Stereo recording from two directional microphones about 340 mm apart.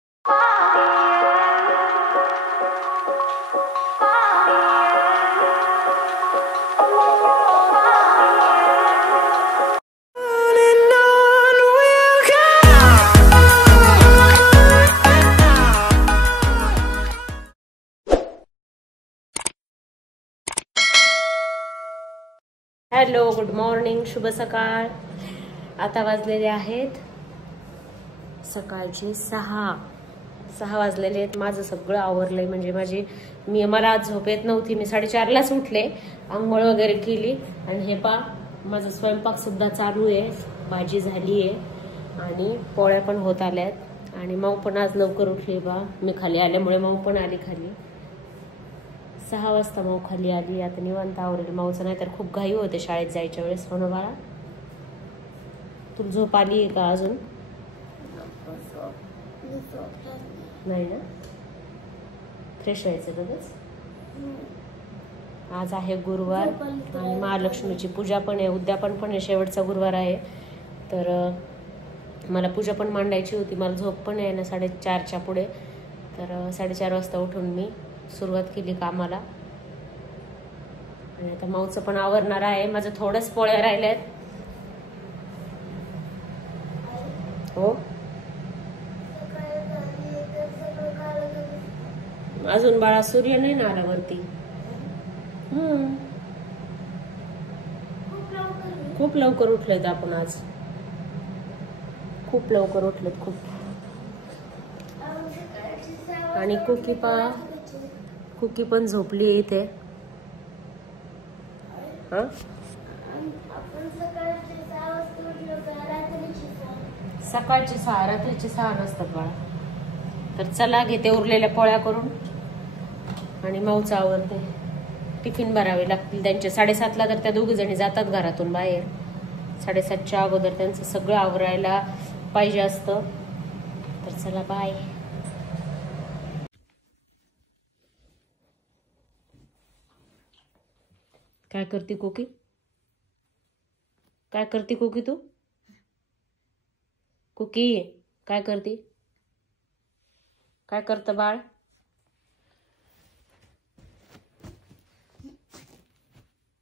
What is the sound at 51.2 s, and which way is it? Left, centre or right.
A woman's voice, centre.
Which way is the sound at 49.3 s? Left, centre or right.
Left.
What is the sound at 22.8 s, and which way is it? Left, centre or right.
A woman's voice, centre.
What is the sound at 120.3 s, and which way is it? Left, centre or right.
A woman's voice, centre.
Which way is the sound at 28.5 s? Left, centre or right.
Centre.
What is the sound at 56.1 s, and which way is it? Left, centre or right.
A woman's voice, left.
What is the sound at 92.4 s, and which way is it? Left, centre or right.
A man's voice, centre.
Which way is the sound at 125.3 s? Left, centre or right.
Centre.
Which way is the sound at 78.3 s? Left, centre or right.
Centre.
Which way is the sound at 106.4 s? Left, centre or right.
Centre.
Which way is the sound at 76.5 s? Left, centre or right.
Centre.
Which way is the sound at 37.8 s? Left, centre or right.
Centre.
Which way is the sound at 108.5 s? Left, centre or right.
Centre.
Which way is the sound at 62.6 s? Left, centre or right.
Left.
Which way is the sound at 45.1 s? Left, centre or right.
Centre.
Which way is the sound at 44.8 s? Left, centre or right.
Centre.